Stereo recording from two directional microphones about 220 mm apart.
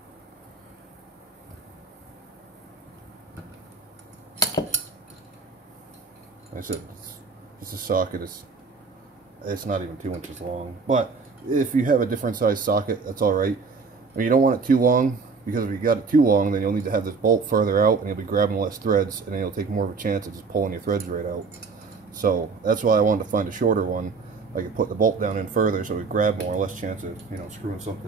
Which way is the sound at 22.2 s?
40° right (ahead or behind).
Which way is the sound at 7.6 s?
40° right (ahead or behind).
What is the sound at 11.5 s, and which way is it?
Speech, 35° right (ahead or behind).